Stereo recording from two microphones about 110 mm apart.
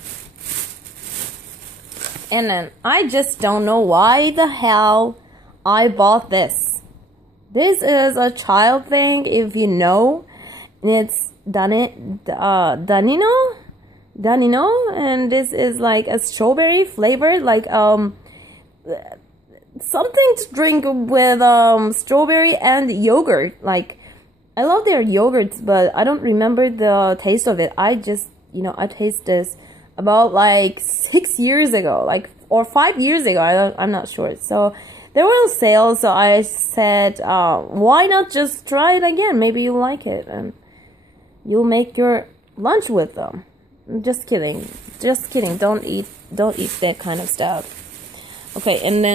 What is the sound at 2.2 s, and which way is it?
A woman's voice, 30° right (ahead or behind).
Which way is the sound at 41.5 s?
35° right (ahead or behind).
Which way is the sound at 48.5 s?
55° right (ahead or behind).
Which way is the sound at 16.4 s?
35° right (ahead or behind).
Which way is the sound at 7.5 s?
35° right (ahead or behind).